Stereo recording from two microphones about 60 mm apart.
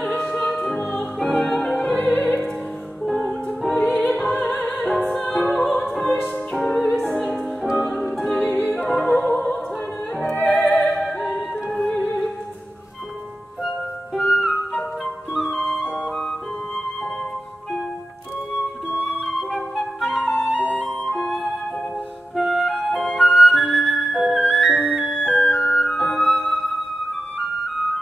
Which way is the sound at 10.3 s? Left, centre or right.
Left.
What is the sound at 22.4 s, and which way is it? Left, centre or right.
Music, centre.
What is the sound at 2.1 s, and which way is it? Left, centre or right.
Music, left.